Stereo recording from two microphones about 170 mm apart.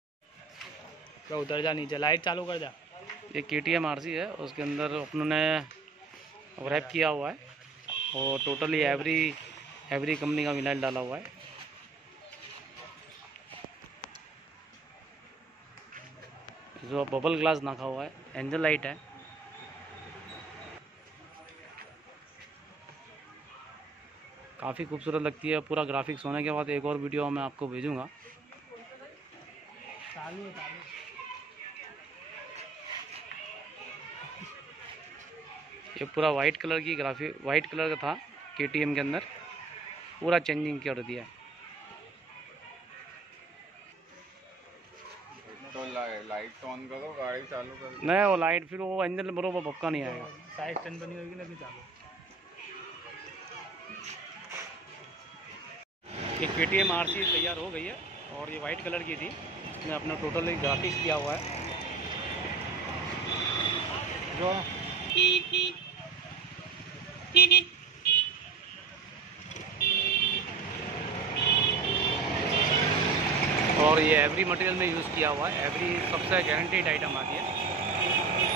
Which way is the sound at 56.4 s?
10° left (ahead or behind).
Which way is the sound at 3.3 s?
Centre (ahead or behind).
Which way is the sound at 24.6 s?
10° right (ahead or behind).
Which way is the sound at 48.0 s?
5° right (ahead or behind).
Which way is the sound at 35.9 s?
Centre (ahead or behind).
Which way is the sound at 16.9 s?
5° right (ahead or behind).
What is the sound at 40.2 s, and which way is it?
A man's voice, centre (ahead or behind).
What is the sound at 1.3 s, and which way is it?
A man's voice, 25° left (ahead or behind).